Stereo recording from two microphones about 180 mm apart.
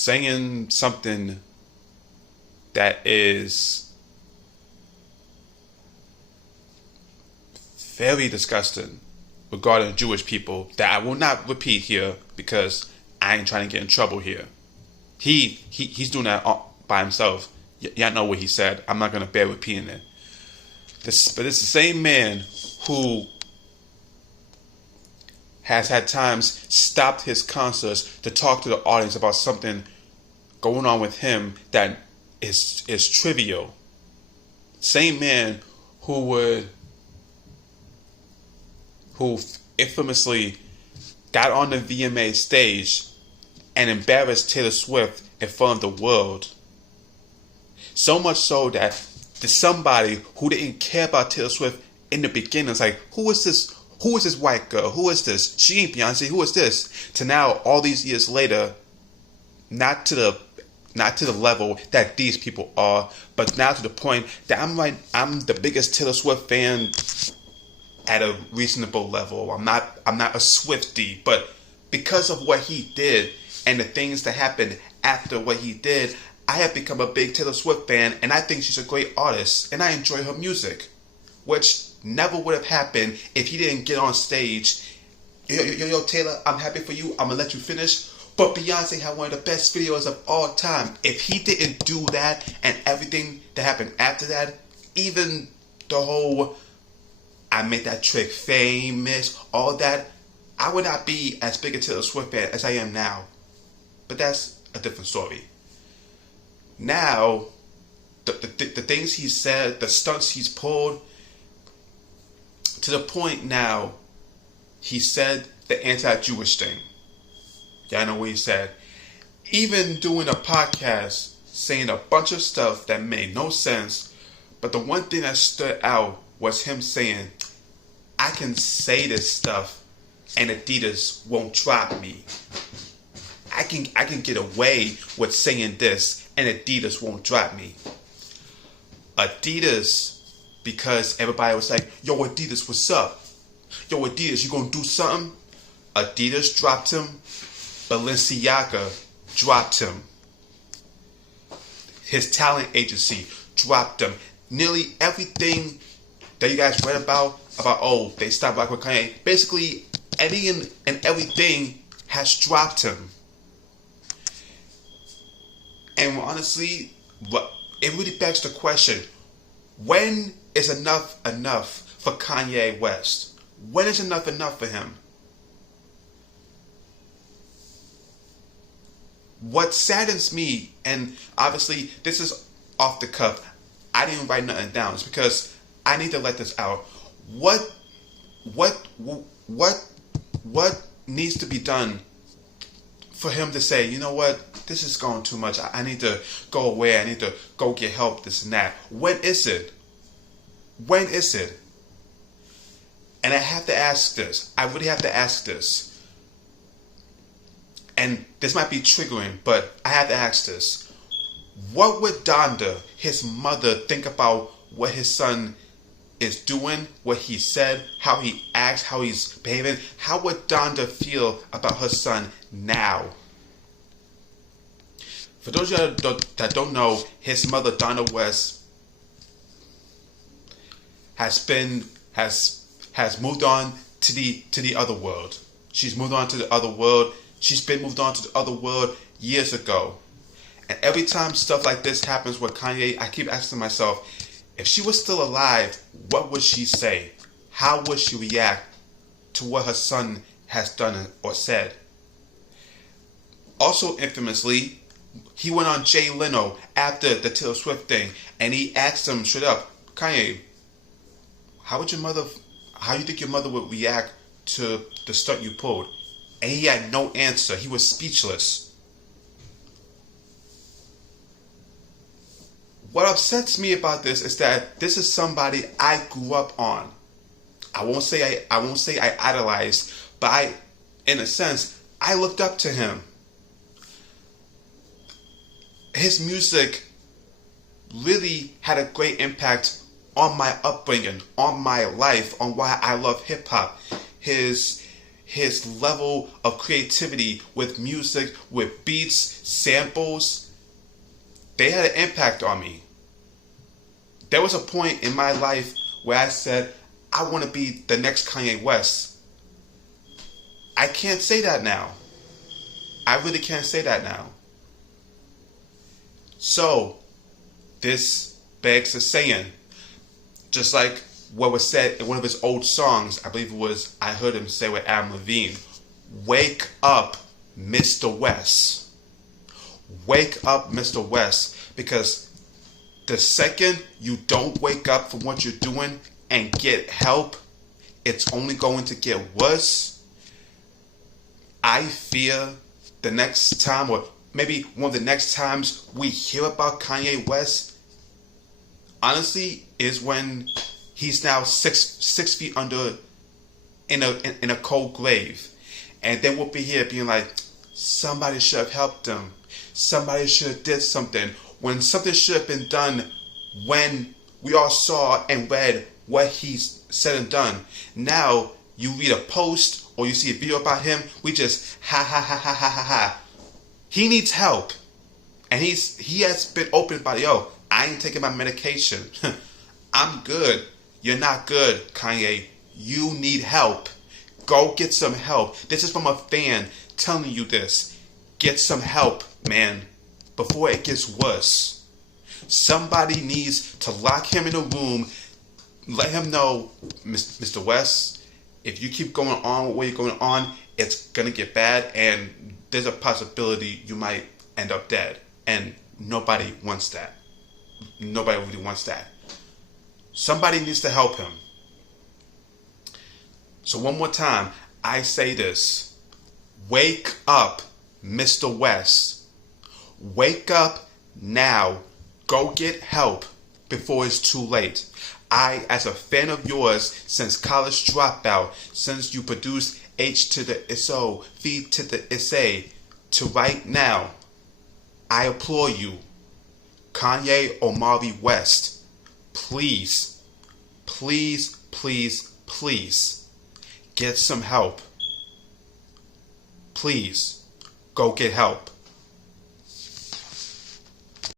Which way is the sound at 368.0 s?
10° right (ahead or behind).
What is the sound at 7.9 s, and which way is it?
Speech, 10° right (ahead or behind).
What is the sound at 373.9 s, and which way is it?
Speech, 10° right (ahead or behind).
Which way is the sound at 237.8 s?
10° right (ahead or behind).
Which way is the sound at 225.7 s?
10° right (ahead or behind).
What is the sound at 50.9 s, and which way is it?
Speech, centre (ahead or behind).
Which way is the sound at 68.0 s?
10° right (ahead or behind).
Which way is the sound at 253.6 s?
10° right (ahead or behind).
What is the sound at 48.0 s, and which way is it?
Speech, 5° right (ahead or behind).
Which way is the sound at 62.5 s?
Centre (ahead or behind).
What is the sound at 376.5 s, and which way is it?
Speech, 10° right (ahead or behind).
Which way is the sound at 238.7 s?
35° left (ahead or behind).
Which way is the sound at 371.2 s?
10° right (ahead or behind).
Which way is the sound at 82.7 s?
10° right (ahead or behind).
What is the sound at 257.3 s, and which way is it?
Speech, 10° right (ahead or behind).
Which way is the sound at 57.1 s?
10° right (ahead or behind).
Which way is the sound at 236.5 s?
10° right (ahead or behind).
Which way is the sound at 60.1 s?
Centre (ahead or behind).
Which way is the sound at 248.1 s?
10° right (ahead or behind).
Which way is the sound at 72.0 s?
10° right (ahead or behind).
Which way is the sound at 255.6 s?
10° right (ahead or behind).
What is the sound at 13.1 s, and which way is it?
Speech, 5° right (ahead or behind).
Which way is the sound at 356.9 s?
10° right (ahead or behind).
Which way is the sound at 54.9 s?
Centre (ahead or behind).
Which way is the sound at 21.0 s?
10° right (ahead or behind).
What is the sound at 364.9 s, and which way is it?
Speech, 10° right (ahead or behind).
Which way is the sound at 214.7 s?
10° right (ahead or behind).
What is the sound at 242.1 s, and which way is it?
Speech, 10° right (ahead or behind).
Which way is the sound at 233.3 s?
10° right (ahead or behind).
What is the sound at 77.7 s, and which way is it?
Speech, 10° right (ahead or behind).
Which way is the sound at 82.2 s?
35° left (ahead or behind).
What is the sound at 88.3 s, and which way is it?
Speech, 10° right (ahead or behind).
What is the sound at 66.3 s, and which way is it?
Speech, 40° left (ahead or behind).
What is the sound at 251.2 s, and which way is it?
Speech, 5° right (ahead or behind).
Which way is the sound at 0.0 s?
10° right (ahead or behind).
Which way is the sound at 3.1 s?
5° right (ahead or behind).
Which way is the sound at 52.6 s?
15° right (ahead or behind).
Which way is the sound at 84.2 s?
35° left (ahead or behind).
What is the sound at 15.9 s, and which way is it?
Speech, 10° right (ahead or behind).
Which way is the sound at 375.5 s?
35° left (ahead or behind).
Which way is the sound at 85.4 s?
10° right (ahead or behind).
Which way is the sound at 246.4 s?
10° right (ahead or behind).